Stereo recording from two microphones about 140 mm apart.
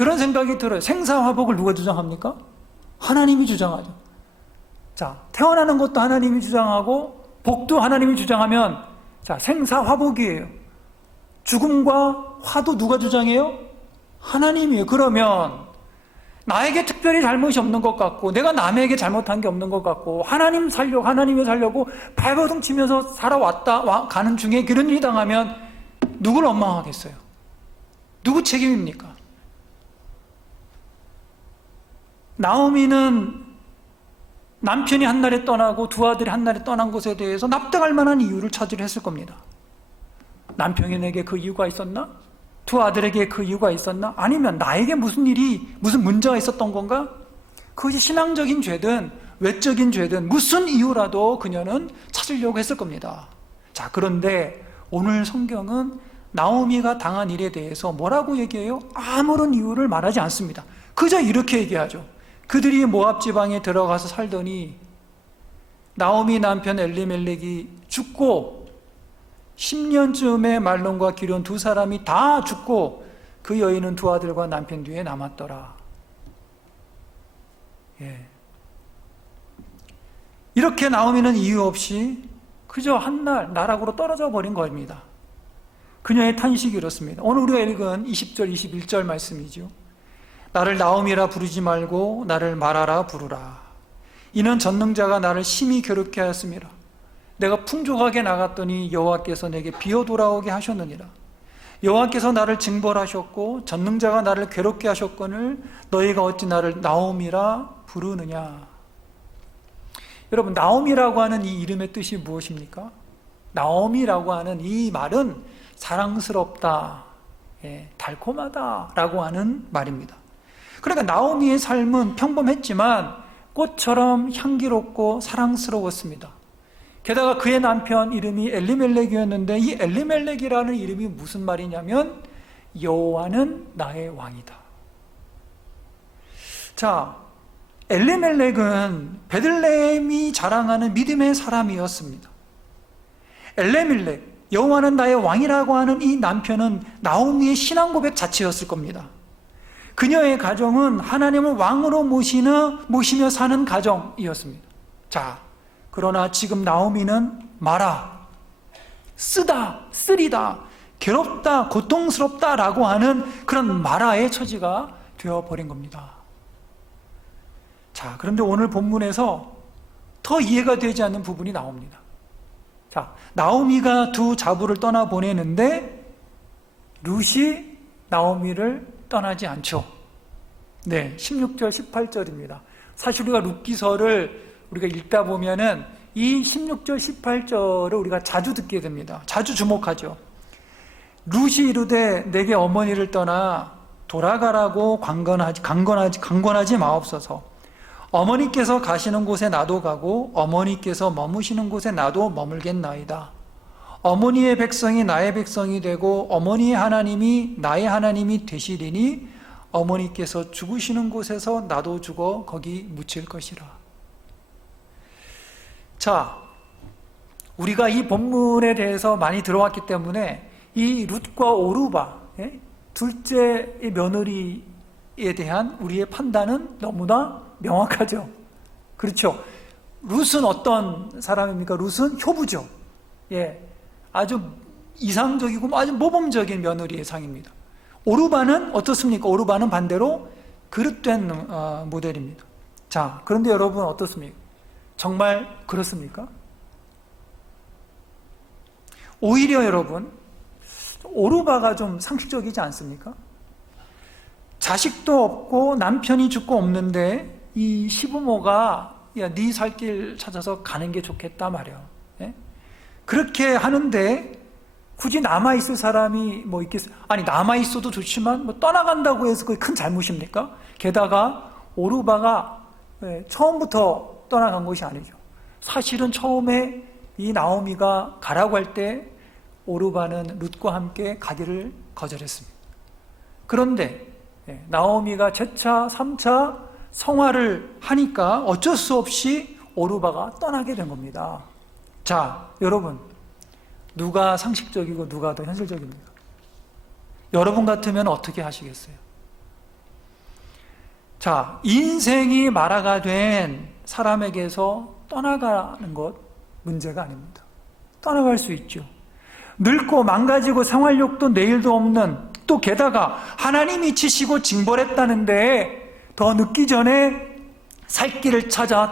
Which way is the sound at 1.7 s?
35° left (ahead or behind).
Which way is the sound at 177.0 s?
15° left (ahead or behind).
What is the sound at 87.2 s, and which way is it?
A man's voice, 15° right (ahead or behind).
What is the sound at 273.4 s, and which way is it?
A woman's voice, 20° left (ahead or behind).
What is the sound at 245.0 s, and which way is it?
A man's voice, 10° right (ahead or behind).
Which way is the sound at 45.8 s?
10° right (ahead or behind).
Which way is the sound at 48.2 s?
Centre (ahead or behind).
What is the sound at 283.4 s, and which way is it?
Speech, 5° right (ahead or behind).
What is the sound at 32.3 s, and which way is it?
A man's voice, 15° right (ahead or behind).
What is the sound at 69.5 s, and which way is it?
Speech, centre (ahead or behind).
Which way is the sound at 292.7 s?
20° left (ahead or behind).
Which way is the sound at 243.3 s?
20° left (ahead or behind).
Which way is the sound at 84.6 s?
Centre (ahead or behind).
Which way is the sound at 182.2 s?
15° left (ahead or behind).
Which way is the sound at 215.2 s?
15° right (ahead or behind).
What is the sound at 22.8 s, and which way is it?
Speech, 15° left (ahead or behind).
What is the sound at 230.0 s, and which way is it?
Speech, 5° right (ahead or behind).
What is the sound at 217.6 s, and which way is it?
A man's voice, 5° left (ahead or behind).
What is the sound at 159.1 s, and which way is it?
Speech, 5° left (ahead or behind).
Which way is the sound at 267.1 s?
5° left (ahead or behind).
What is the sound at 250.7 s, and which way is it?
A woman's voice, 15° left (ahead or behind).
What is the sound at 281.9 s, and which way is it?
Speech, centre (ahead or behind).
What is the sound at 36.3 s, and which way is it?
Speech, centre (ahead or behind).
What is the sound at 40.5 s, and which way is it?
Speech, 10° left (ahead or behind).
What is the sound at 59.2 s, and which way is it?
A man's voice, 20° left (ahead or behind).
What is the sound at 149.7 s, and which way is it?
A man's voice, 15° left (ahead or behind).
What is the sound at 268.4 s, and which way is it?
A woman's voice, 15° left (ahead or behind).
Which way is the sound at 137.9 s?
15° left (ahead or behind).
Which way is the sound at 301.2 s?
5° left (ahead or behind).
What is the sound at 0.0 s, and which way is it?
A man's voice, centre (ahead or behind).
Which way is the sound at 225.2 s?
Centre (ahead or behind).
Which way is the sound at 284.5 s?
15° left (ahead or behind).